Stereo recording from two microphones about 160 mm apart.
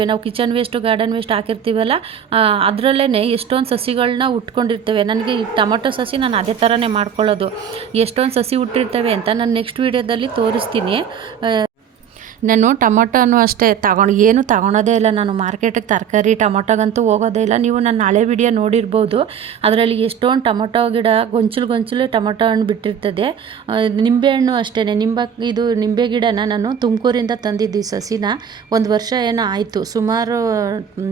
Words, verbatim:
ನಾವು kitchen waste garden waste ಹಾಕಿರ್ತೀವಲ್ಲ ಅದರಲ್ಲೇ ಎಷ್ಟೊಂದು ಸಸಿಗಳನ್ನ ಉಟ್ಕೊಂಡಿರ್ತೇವೆ. ನನಗೆ ಈ ಟೊಮೊಟೊ ಸಸಿ ನಾನು ಅದೇ ಥರನೇ ಮಾಡ್ಕೊಳ್ಳೋದು. ಎಷ್ಟೊಂದು ಸಸಿ ಹುಟ್ಟಿರ್ತೇವೆ ಅಂತ ನಾನು ನೆಕ್ಸ್ಟ್ ವೀಡಿಯೋದಲ್ಲಿ ತೋರಿಸ್ತೀನಿ. ನಾನು ಟೊಮೊಟೊನೂ ಅಷ್ಟೇ ತಗೊಂಡು ಏನು ತಗೊಳೋದೇ ಇಲ್ಲ ನಾನು ಮಾರ್ಕೆಟಿಗೆ. ತರಕಾರಿ ಟೊಮೊಟೊಗಂತೂ ಹೋಗೋದೇ ಇಲ್ಲ. ನೀವು ನನ್ನ ಹಳೆ ವಿಡಿಯೋ ನೋಡಿರ್ಬೋದು, ಅದರಲ್ಲಿ ಎಷ್ಟೊಂದು ಟೊಮೊಟೊ ಗಿಡ ಗೊಂಚಲು ಗೊಂಚಲು ಟೊಮೊಟೊ ಹಣ್ಣು ಬಿಟ್ಟಿರ್ತದೆ. ನಿಂಬೆಹಣ್ಣು ಅಷ್ಟೇ, ನಿಂಬೆ ಇದು ನಿಂಬೆ ಗಿಡನ ನಾನು ತುಮಕೂರಿಂದ ತಂದಿದ್ದೆ ಸಸಿನ. ಒಂದು ವರ್ಷ ಏನೋ ಆಯಿತು, ಸುಮಾರು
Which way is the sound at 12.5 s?
55° right (ahead or behind).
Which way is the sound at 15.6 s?
50° right (ahead or behind).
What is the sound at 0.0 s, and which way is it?
Speech, 35° right (ahead or behind).